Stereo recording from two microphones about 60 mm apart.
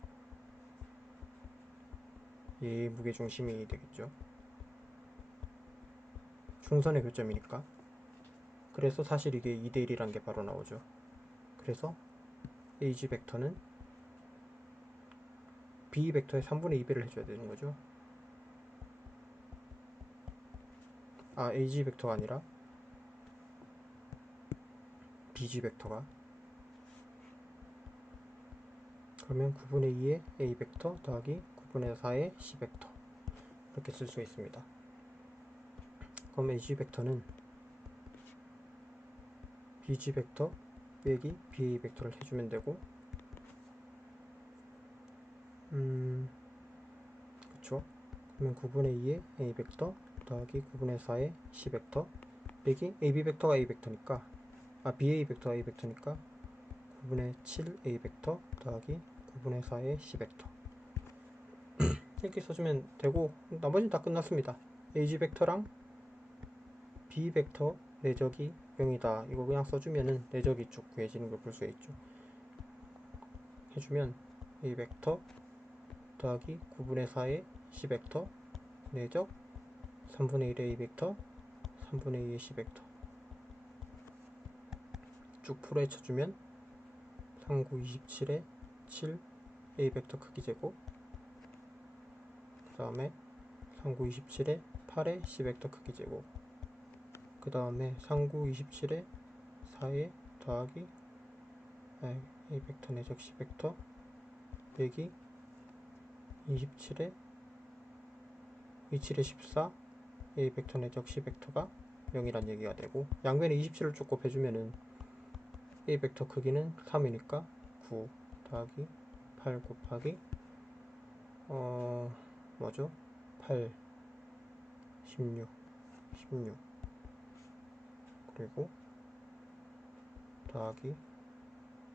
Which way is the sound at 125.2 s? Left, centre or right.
Centre.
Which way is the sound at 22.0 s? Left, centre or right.
Centre.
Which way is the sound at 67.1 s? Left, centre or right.
Centre.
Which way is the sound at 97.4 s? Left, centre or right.
Right.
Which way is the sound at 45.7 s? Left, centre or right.
Centre.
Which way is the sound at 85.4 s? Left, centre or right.
Centre.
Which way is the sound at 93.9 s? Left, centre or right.
Centre.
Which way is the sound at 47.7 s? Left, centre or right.
Centre.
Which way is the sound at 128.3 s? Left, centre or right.
Centre.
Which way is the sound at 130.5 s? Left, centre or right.
Centre.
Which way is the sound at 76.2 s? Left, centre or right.
Right.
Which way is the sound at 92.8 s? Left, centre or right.
Right.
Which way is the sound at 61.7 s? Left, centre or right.
Centre.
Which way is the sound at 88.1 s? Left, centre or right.
Right.